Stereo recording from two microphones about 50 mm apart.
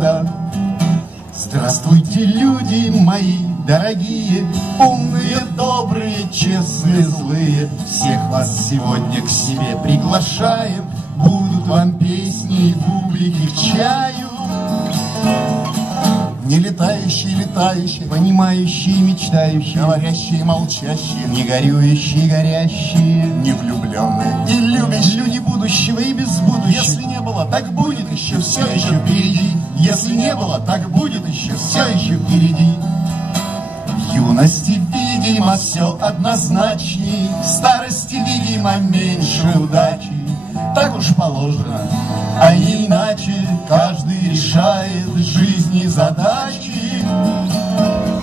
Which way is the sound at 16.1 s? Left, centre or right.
Right.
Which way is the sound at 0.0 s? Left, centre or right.
Right.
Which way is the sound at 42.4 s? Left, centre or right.
Right.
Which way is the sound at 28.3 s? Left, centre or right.
Right.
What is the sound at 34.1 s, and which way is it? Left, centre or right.
Music, right.